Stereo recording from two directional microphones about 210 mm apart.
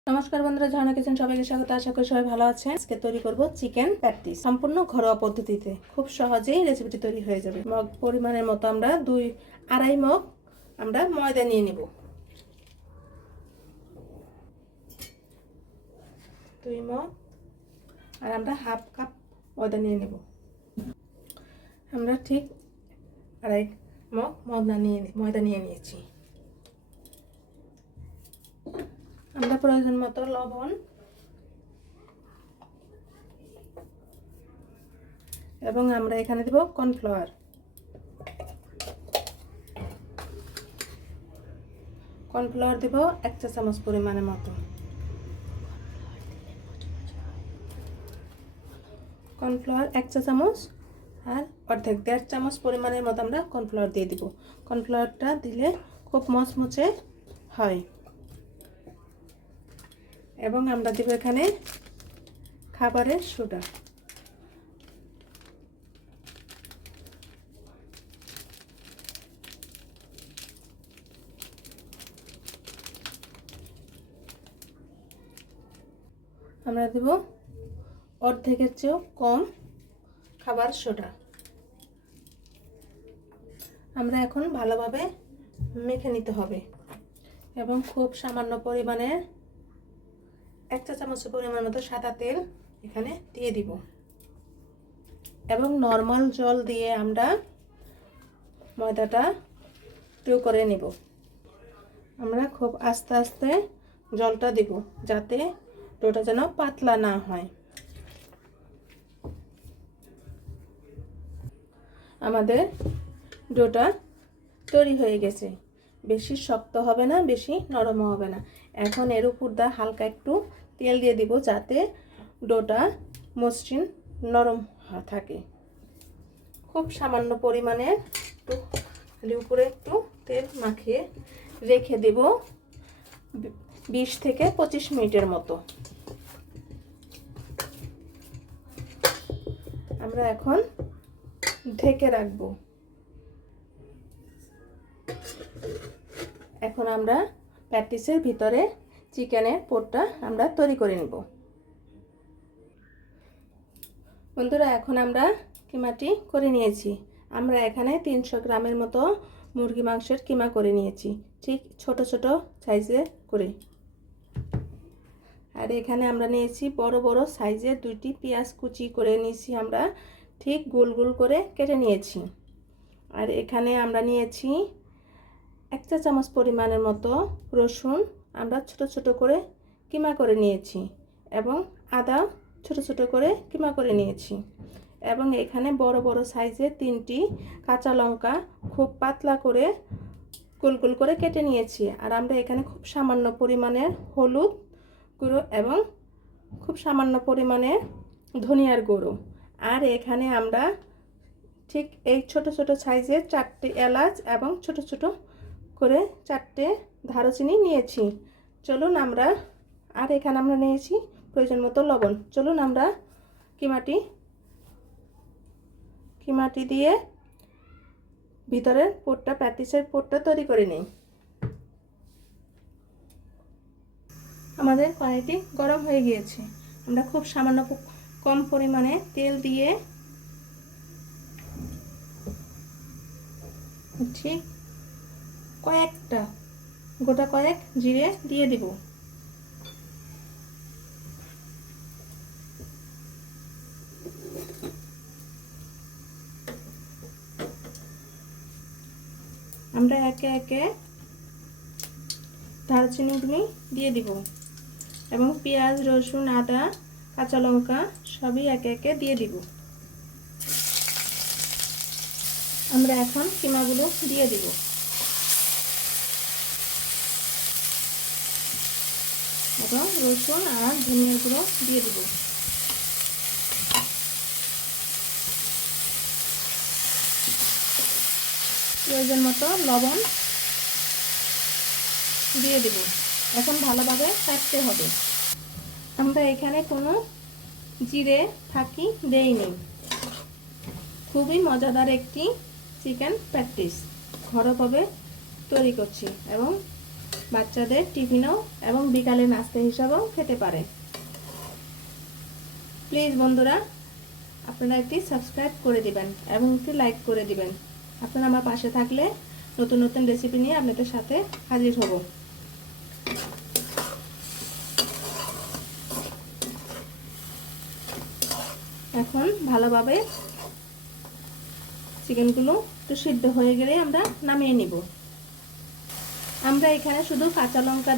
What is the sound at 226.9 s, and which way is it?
Speech, 35° left (ahead or behind).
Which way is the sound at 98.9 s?
35° right (ahead or behind).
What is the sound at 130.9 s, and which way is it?
Speech, 35° right (ahead or behind).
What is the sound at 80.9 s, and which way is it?
Speech, 35° right (ahead or behind).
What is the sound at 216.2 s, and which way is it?
Speech, 30° right (ahead or behind).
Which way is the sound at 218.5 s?
30° right (ahead or behind).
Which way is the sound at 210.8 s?
30° right (ahead or behind).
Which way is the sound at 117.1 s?
35° right (ahead or behind).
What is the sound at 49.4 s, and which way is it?
Speech, 30° right (ahead or behind).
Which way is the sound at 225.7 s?
10° left (ahead or behind).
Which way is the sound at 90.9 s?
35° right (ahead or behind).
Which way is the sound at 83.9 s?
35° right (ahead or behind).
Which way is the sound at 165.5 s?
35° right (ahead or behind).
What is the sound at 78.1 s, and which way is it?
Speech, 35° right (ahead or behind).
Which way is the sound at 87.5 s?
35° right (ahead or behind).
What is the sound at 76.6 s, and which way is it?
Speech, 35° right (ahead or behind).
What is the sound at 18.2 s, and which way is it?
A woman's voice, 40° right (ahead or behind).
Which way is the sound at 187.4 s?
30° right (ahead or behind).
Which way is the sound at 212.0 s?
30° right (ahead or behind).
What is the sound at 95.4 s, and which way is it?
A woman's voice, 35° right (ahead or behind).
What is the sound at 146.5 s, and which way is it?
A woman's voice, 35° right (ahead or behind).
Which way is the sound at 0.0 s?
15° right (ahead or behind).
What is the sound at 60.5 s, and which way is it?
Speech, 30° right (ahead or behind).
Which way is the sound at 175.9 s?
35° right (ahead or behind).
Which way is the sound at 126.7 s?
35° right (ahead or behind).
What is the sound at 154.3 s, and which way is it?
A woman's voice, 35° right (ahead or behind).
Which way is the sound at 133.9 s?
30° right (ahead or behind).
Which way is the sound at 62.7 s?
35° right (ahead or behind).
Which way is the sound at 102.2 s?
30° right (ahead or behind).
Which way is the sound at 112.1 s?
30° right (ahead or behind).